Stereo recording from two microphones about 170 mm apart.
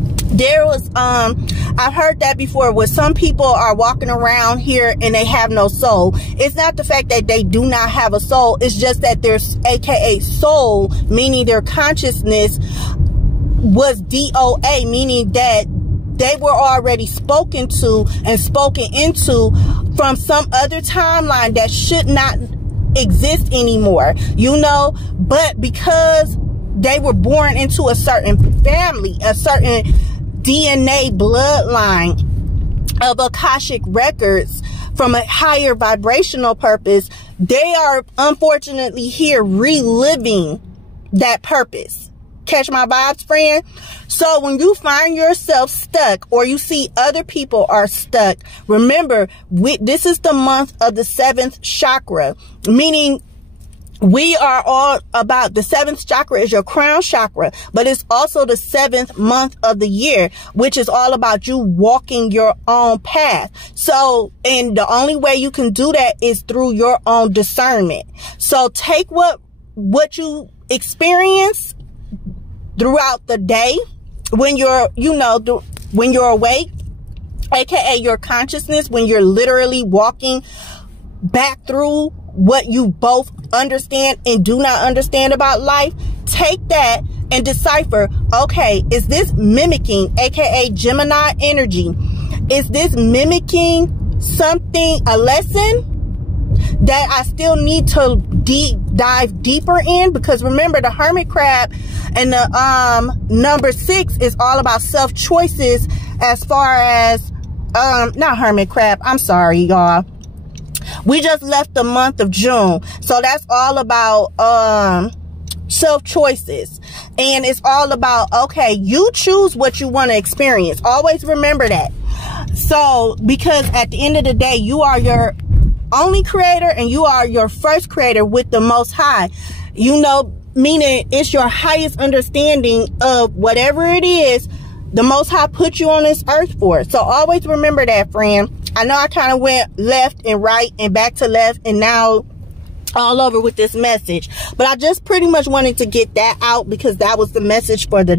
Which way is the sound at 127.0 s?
35° left (ahead or behind).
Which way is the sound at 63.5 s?
30° left (ahead or behind).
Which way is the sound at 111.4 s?
25° left (ahead or behind).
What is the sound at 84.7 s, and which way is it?
A woman's voice, 30° left (ahead or behind).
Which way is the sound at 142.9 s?
35° left (ahead or behind).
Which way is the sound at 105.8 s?
20° left (ahead or behind).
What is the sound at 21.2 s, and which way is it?
A woman's voice, 35° left (ahead or behind).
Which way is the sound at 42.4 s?
35° left (ahead or behind).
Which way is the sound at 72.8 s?
35° left (ahead or behind).